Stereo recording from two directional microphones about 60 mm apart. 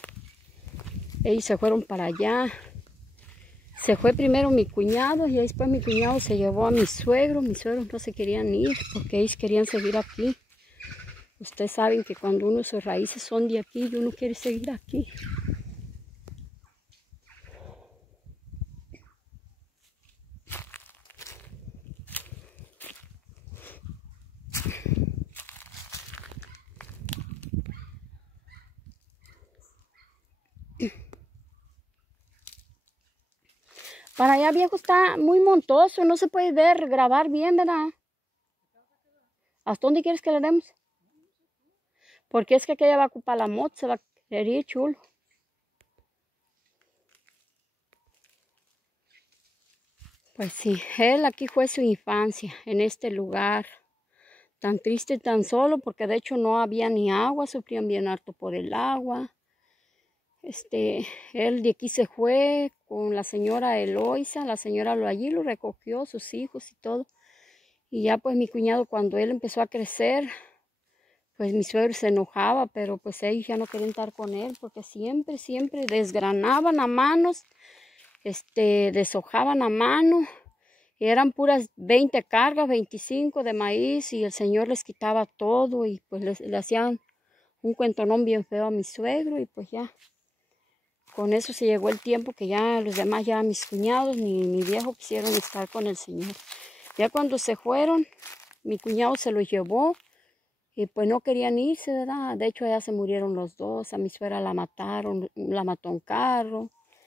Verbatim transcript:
Ellos se fueron para allá. Se fue primero mi cuñado y después mi cuñado se llevó a mi suegro. Mis suegros no se querían ir porque ellos querían seguir aquí. Ustedes saben que cuando uno sus raíces son de aquí y uno quiere seguir aquí. Para allá, viejo, está muy montoso, no se puede ver, grabar bien, ¿verdad? ¿Hasta dónde quieres que le demos? Porque es que aquella va a ocupar la moto, se va a querer ir chulo. Pues sí, él aquí fue su infancia, en este lugar, tan triste y tan solo, porque de hecho no había ni agua, sufrían bien harto por el agua. Este, él de aquí se fue con la señora Eloisa, la señora lo allí lo recogió, sus hijos y todo. Y ya pues mi cuñado cuando él empezó a crecer, pues mi suegro se enojaba, pero pues ellos ya no querían estar con él porque siempre, siempre desgranaban a manos, este, deshojaban a mano. Y eran puras veinte cargas, veinticinco de maíz y el señor les quitaba todo y pues les, le hacían un cuentonón bien feo a mi suegro y pues ya. Con eso se llegó el tiempo que ya los demás, ya mis cuñados, ni mi viejo quisieron estar con el señor. Ya cuando se fueron, mi cuñado se los llevó y pues no querían irse, ¿verdad? De hecho, allá se murieron los dos. A mi suegra la mataron, la mató un carro.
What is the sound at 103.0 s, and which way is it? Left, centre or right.
Speech, left.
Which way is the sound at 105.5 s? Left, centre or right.
Left.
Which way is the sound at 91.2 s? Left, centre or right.
Centre.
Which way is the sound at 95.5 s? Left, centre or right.
Left.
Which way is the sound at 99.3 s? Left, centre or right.
Left.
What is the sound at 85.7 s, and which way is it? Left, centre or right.
Speech, centre.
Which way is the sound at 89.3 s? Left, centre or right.
Left.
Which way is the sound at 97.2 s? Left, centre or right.
Centre.